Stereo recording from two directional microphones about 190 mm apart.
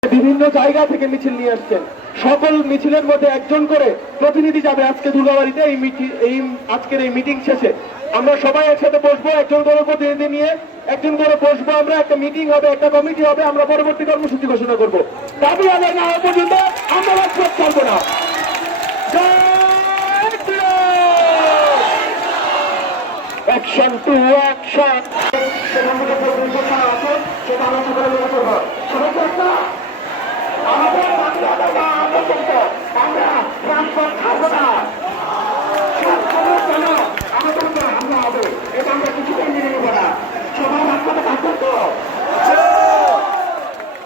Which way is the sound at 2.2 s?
55° left (ahead or behind).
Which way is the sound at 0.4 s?
55° left (ahead or behind).